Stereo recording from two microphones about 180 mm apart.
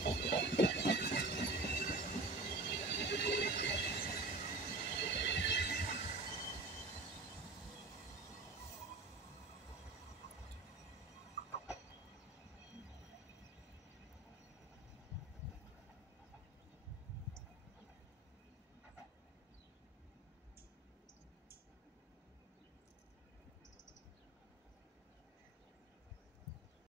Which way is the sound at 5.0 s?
75° left (ahead or behind).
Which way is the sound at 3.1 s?
70° left (ahead or behind).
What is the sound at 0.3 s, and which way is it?
Train, 70° left (ahead or behind).